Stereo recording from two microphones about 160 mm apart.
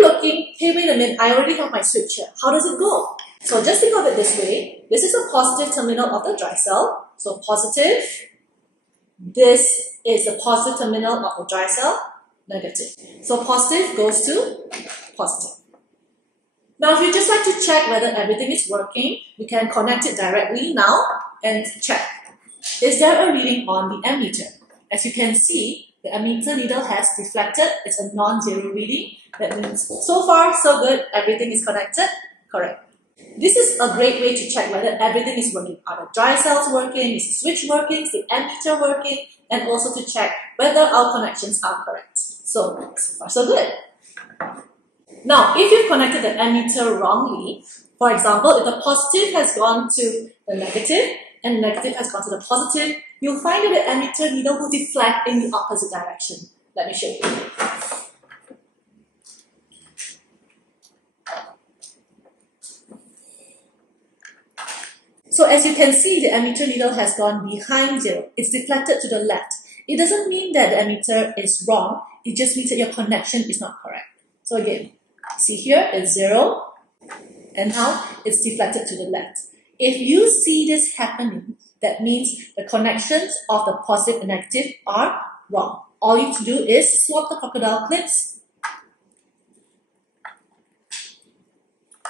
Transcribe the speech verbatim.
looking, hey, wait a minute, I already have my switch here. How does it go? So just think of it this way. This is a positive terminal of the dry cell. So positive. This is the positive terminal of the dry cell. Negative. So positive goes to positive. Now, if you just like to check whether everything is working, you can connect it directly now and check. Is there a reading on the ammeter? As you can see, the ammeter needle has deflected. It's a non-zero reading. That means so far, so good. Everything is connected. Correct. This is a great way to check whether everything is working. Are the dry cells working? Is the switch working? Is the ammeter working? And also to check whether our connections are correct. So, so far, so good. Now, if you've connected the ammeter wrongly, for example, if the positive has gone to the negative and the negative has gone to the positive, you'll find that the ammeter needle will deflect in the opposite direction. Let me show you. So as you can see, the ammeter needle has gone behind zero. It's deflected to the left. It doesn't mean that the ammeter is wrong. It just means that your connection is not correct. So again, see here, it's zero, and now it's deflected to the left. If you see this happening, that means the connections of the positive and negative are wrong. All you have to do is swap the crocodile clips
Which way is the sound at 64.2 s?
5° right (ahead or behind).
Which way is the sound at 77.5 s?
15° right (ahead or behind).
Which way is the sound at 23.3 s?
20° right (ahead or behind).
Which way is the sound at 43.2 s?
15° right (ahead or behind).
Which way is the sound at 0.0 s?
20° right (ahead or behind).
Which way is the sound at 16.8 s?
15° right (ahead or behind).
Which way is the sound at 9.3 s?
15° right (ahead or behind).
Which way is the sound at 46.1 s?
10° right (ahead or behind).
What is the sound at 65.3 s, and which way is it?
A woman's voice, 20° right (ahead or behind).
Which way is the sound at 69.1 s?
15° right (ahead or behind).